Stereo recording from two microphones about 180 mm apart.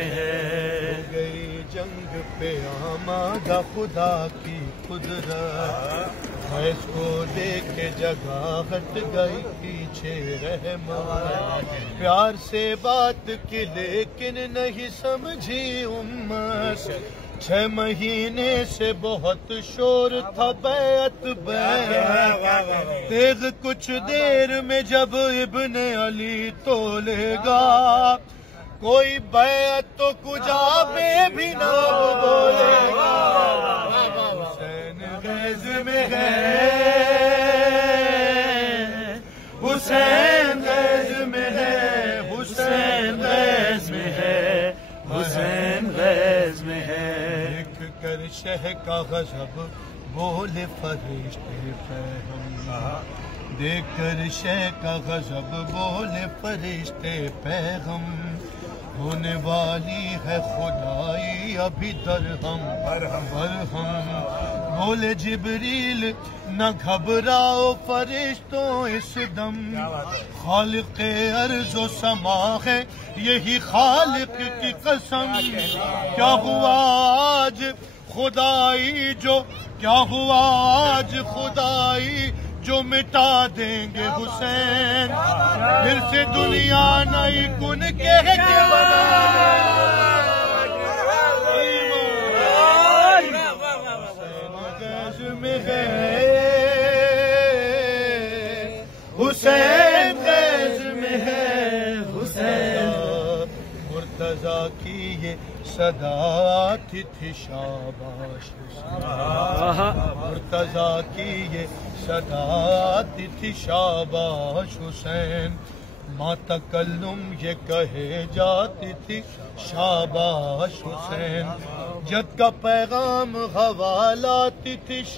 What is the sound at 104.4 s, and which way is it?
Speech, centre (ahead or behind).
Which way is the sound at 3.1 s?
5° left (ahead or behind).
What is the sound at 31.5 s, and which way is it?
Speech, 25° left (ahead or behind).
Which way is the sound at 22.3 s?
45° left (ahead or behind).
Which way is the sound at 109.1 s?
15° left (ahead or behind).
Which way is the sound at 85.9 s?
Centre (ahead or behind).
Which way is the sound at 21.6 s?
25° left (ahead or behind).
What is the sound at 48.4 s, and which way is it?
Mantra, 5° right (ahead or behind).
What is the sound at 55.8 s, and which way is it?
Mantra, centre (ahead or behind).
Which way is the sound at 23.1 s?
Centre (ahead or behind).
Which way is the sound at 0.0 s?
Centre (ahead or behind).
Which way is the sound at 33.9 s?
90° left.